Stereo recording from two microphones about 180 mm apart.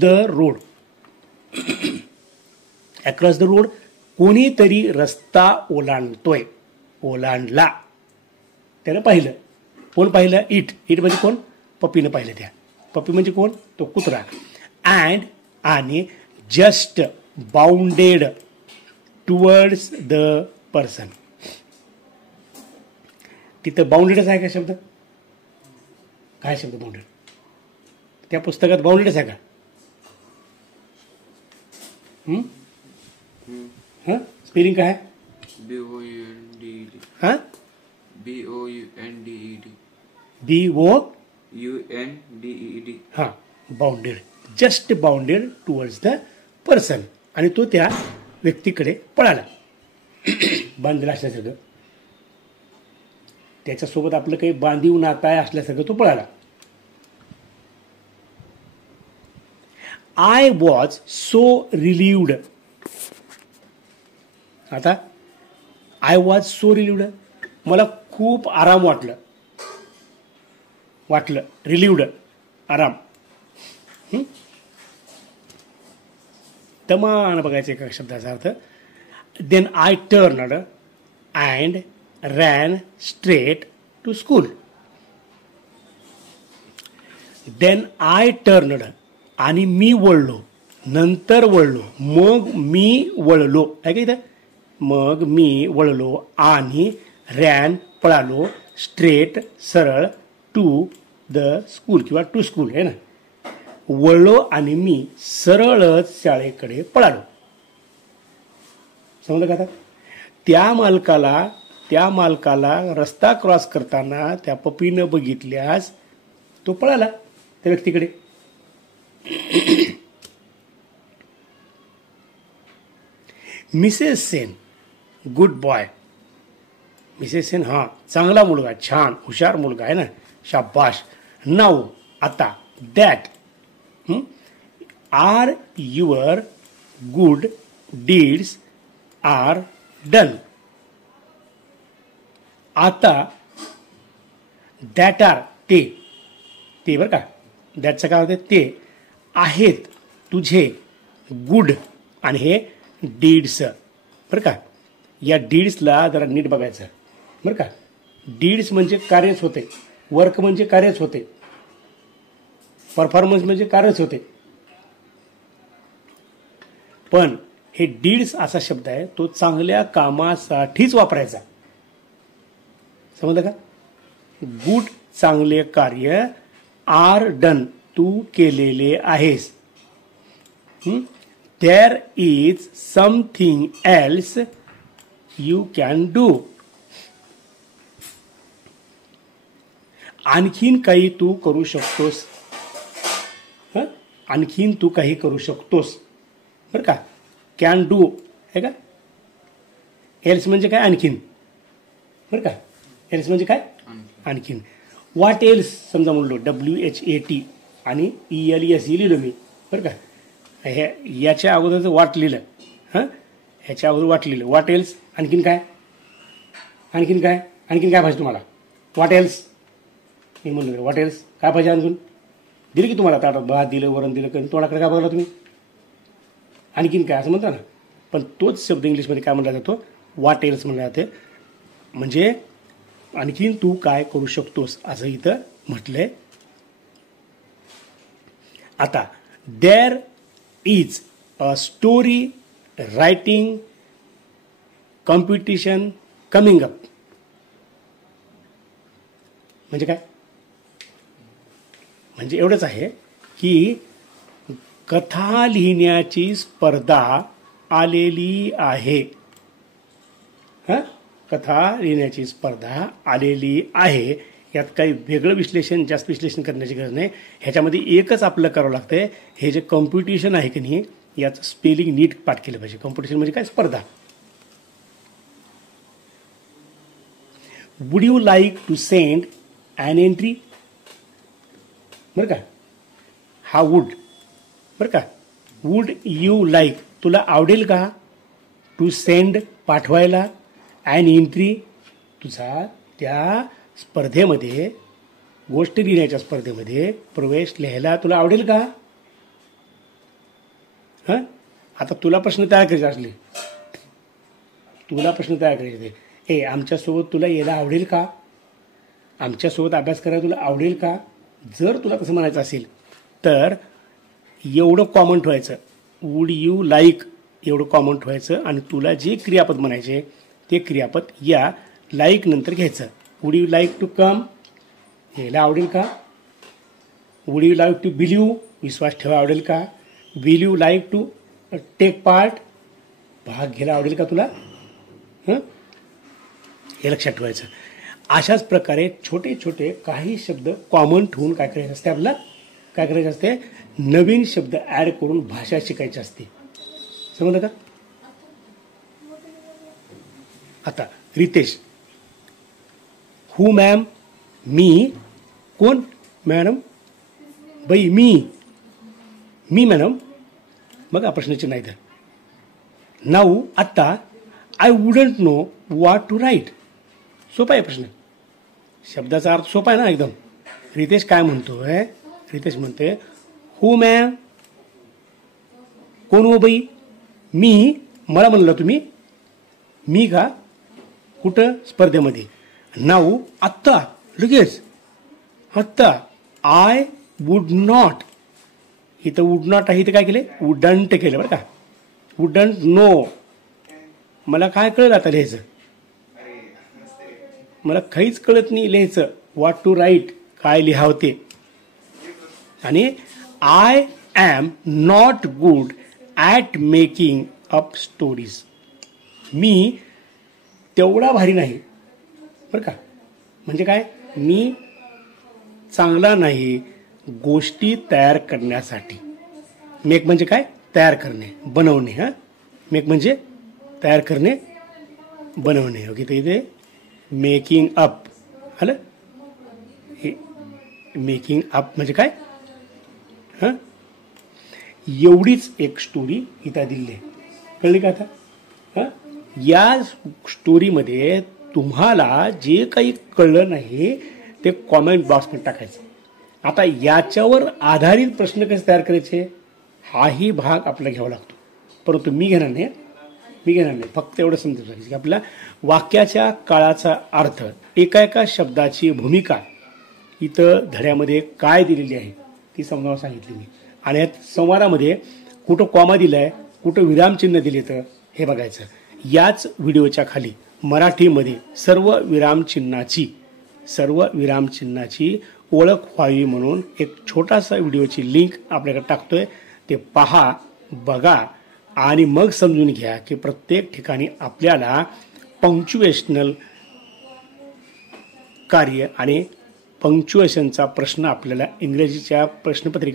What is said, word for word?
The road. Across the road, कोणीतरी रस्ता ओलांडतोय, ओलांडला, त्यानं पाहिलं. कोण पाहिलं? इट. इट म्हणजे कोण? पप्पीनं पाहिलं. त्या पप्पी म्हणजे कोण? तो कुत्रा. अँड आणि just bounded towards the person. तिथं बाउंडेडच आहे का शब्द? काय शब्द बाउंडेड? त्या पुस्तकात बाउंडेडच आहे का? हं स्पेलिंग काय? B O N D E D. हा B O you N D E D. B O you N D E D. हा bounded, just bounded towards the person. आणि तो त्या व्यक्तीकडे पळाला. बांधलेला असल्यासारखं, त्याच्यासोबत आपलं काही बांधीव नातं आहे असल्यासारखं तो पळाला. I was so relieved. आता आय वॉज सो रिलीव्ड, मला खूप आराम वाटलं. वाटलं रिलीव्ड, आराम. तमान बघायचं एका शब्दाचा अर्थ. Then I turned and ran straight to school. Then I turned, आणि मी वळलो, नंतर वळलो, मग मी वळलो आहे का इथं? मग मी वळलो आणि रॅन पळालो, स्ट्रेट सरळ, टू द स्कूल किंवा टू स्कूल आहे ना. वळलो आणि मी सरळच शाळेकडे पळालो. समजलं का? आता त्या मालकाला त्या मालकाला रस्ता क्रॉस करताना त्या पप्पीनं बघितल्यास तो पळाला त्या व्यक्तीकडे. Mrs Sen, good boy. Mrs Sen, हा चांगला मुलगा, छान हुशार मुलगा आहे ना, शाबाश. नाऊ, आता. That, R your good deeds R done. आता दॅट आर, ते ते बरं का, दॅटचं काय होतं? ते आहेत तुझे गुड, आणि हे डीड्स बरं का. या डीड्सला जरा नीट बघायचं बरं का. डीड्स म्हणजे कार्यच होते, वर्क म्हणजे कार्यच होते, परफॉर्मन्स म्हणजे कार्यच होते. पण हे डीड्स असा शब्द आहे, तो चांगल्या कामासाठीच वापरायचा. समजलं का? गुड, चांगले कार्य, आर डन, तू केलेले आहेस. There is something else you can do. आणखीन काही तू करू शकतोस. आणखीन तू काही करू शकतोस बरं का. कॅन डू आहे का. एल्स म्हणजे काय? आणखीन बरं का. एल्स म्हणजे काय? आणखीन. व्हॉट एल्स समजा म्हणलो, डब्ल्यू एच ए टी आणि ई एल एस ई लिहिलं मी बरं का. हे याच्या अगोदरचं वाट लिहिलं. हां ह्याच्या अगोदर वाट लिहिलं. व्हॉट एल्स, आणखीन काय? आणखीन काय? आणखीन काय पाहिजे तुम्हाला? व्हॉट एल्स मी म्हणलं. व्हॉट एल्स काय पाहिजे? आणखीन दिलं की तुम्हाला. ताटात भात दिलं, वरण दिलं, कधी तोंडाकडे काय बघला तुम्ही? आणखीन काय असं म्हणता ना. पण तोच शब्द इंग्लिशमध्ये काय म्हणला जातो? व्हॉट एल्स म्हणला जाते. म्हणजे आणखीन तू काय करू शकतोस असं इथं म्हटलंय. आता there is a story writing competition coming up. म्हणजे काय? म्हणजे एवढंच आहे की कथा लिहिण्याची स्पर्धा आलेली आहे. हा, कथा लिहिण्याची स्पर्धा आलेली आहे. यात काही वेगळं विश्लेषण, जास्त विश्लेषण करण्याची गरज नाही. ह्याच्यामध्ये एकच आपलं करावं लागतंय, हे जे कॉम्पिटिशन आहे की नाही याचं स्पेलिंग नीट पाठ केलं पाहिजे. कॉम्पिटिशन म्हणजे काय? स्पर्धा. Would you like to send and entry? बरं का, हा वुड. बरं का, वुड यू लाईक, तुला आवडेल का? टू सेंड, पाठवायला. ॲन एंट्री, तुझा त्या स्पर्धेमध्ये, गोष्ट लिहिण्याच्या स्पर्धेमध्ये प्रवेश लिहायला तुला आवडेल का? हां, आता तुला प्रश्न तयार करायचे असले, तुला प्रश्न तयार करायचे, ए आमच्यासोबत तुला यायला आवडेल का? आमच्यासोबत अभ्यास करायला तुला आवडेल का? जर तुला तसं म्हणायचं असेल तर एवढं कॉमन ठेवायचं, वुड यू लाईक एवढं कॉमन ठेवायचं आणि तुला जे क्रियापद म्हणायचे ते क्रियापद या लाईक नंतर घ्यायचं. Would you like to come, यायला आवडेल का? Would you like to believe, विश्वास ठेवा आवडेल का? Will you like to take part, भाग घ्यायला आवडेल का तुला? हं, हे लक्षात ठेवायचं. अशाच प्रकारे छोटे छोटे काही शब्द कॉमन ठेवून काय करायचं असते, आपल्याला काय करायचं असते, नवीन शब्द ऍड करून भाषा शिकायची असते. समजलं का? आता रितेश, हू मॅम, मी. कोण? मॅडम. बाई मी, मी मॅडम. बघा प्रश्नचिन्ह आहे. नाऊ, आत्ता. I wouldn't know what to right. सोपा आहे प्रश्न, शब्दाचा अर्थ सोपा आहे ना एकदम. रितेश काय म्हणतोय? रितेश म्हणते हू मॅम, कोण हो बाई? मी. मला म्हणलं तुम्ही? मी का? कुठं? स्पर्धेमध्ये. नाऊ, आत्ता, लगेच आत्ता. आय वुड नॉट, इथं वुड नॉट आहे, इथं काय केलं? वुडंट केलं. बरं का, वुडंट नो. मला काय कळलं आता लिहायचं? मला काहीच कळत नाही लिहायचं. व्हॉट टू राईट, काय लिहावं ते. आणि I am not good at making up stories, मी तेवढा भारी नाही. बरं का, म्हणजे काय? मी चांगला नाही गोष्टी तयार करण्यासाठी. मेक म्हणजे काय? तयार करणे, बनवणे. हां, मेक म्हणजे तयार करणे, बनवणे. ओके, तर इथे मेकिंग अप आलं. हे मेकिंग अप म्हणजे काय? हां, एवढीच एक स्टोरी इथं दिली आहे. कळली का आता? हां, या स्टोरीमध्ये तुम्हाला जे काही कळलं नाही ते कॉमेंट बॉक्समध्ये टाकायचं. आता याच्यावर आधारित प्रश्न कसे तयार करायचे हाही भाग आपल्याला घ्यावा लागतो, परंतु मी घेणार नाही. मी घेणार नाही फक्त एवढं समजून सांगायचं की आपल्या वाक्याच्या काळाचा अर्थ, एका एका शब्दाची भूमिका इथं धड्यामध्ये काय दिलेली आहे ती समजावून सांगितली मी. आणि यात संवादामध्ये कुठं कॉमा दिलाय, कुठं विरामचिन्ह दिले तर हे बघायचं. याच व्हिडिओच्या खाली मराठीमध्ये सर्व विरामचिन्हाची सर्व विरामचिन्हाची ओळख व्हावी म्हणून एक छोटासा व्हिडिओची लिंक आपल्याकडे टाकतोय. ते पहा, बघा आणि मग समजून घ्या की प्रत्येक ठिकाणी आपल्याला पंक्च्युएशनल कार्य आणि पंक्च्युएशनचा प्रश्न आपल्याला इंग्रजीच्या प्रश्नपत्रिका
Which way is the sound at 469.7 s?
60° right (ahead or behind).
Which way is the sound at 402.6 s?
65° right (ahead or behind).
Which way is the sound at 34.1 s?
55° right (ahead or behind).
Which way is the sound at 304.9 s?
55° right (ahead or behind).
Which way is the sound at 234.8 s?
65° right (ahead or behind).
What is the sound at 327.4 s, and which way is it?
Speech, 60° right (ahead or behind).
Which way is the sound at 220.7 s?
50° right (ahead or behind).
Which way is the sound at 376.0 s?
60° right (ahead or behind).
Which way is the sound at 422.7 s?
65° right (ahead or behind).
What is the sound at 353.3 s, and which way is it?
Speech, 60° right (ahead or behind).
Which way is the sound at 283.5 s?
60° right (ahead or behind).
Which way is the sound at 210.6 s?
65° right (ahead or behind).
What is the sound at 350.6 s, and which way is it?
Speech, 60° right (ahead or behind).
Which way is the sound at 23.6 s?
55° right (ahead or behind).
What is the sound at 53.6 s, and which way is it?
Speech, 50° right (ahead or behind).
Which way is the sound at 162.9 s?
60° right (ahead or behind).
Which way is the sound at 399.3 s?
55° right (ahead or behind).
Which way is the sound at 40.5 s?
55° right (ahead or behind).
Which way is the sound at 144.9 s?
60° right (ahead or behind).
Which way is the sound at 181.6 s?
65° right (ahead or behind).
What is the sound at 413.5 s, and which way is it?
A man's voice, 55° right (ahead or behind).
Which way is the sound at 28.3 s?
55° right (ahead or behind).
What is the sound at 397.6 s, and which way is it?
A man's voice, 60° right (ahead or behind).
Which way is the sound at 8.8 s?
55° right (ahead or behind).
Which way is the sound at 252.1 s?
55° right (ahead or behind).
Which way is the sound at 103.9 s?
60° right (ahead or behind).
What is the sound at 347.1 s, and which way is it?
Speech, 55° right (ahead or behind).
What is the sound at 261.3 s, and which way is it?
Speech, 55° right (ahead or behind).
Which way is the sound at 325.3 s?
60° right (ahead or behind).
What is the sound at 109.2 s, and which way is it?
Speech, 55° right (ahead or behind).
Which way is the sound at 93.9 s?
60° right (ahead or behind).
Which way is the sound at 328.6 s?
55° right (ahead or behind).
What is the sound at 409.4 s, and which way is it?
A man's voice, 60° right (ahead or behind).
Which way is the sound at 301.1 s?
60° right (ahead or behind).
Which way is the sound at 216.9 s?
55° right (ahead or behind).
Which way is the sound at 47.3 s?
55° right (ahead or behind).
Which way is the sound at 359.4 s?
60° right (ahead or behind).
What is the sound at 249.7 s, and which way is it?
Speech, 55° right (ahead or behind).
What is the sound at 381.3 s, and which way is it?
A man's voice, 60° right (ahead or behind).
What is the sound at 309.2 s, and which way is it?
Speech, 60° right (ahead or behind).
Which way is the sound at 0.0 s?
55° right (ahead or behind).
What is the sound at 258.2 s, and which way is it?
Speech, 60° right (ahead or behind).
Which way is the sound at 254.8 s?
60° right (ahead or behind).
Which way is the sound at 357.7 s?
60° right (ahead or behind).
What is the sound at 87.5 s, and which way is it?
Speech, 65° right (ahead or behind).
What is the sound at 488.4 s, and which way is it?
Speech, 65° right (ahead or behind).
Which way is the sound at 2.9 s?
60° right (ahead or behind).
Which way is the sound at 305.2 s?
55° right (ahead or behind).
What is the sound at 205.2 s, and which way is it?
Speech, 55° right (ahead or behind).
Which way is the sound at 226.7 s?
55° right (ahead or behind).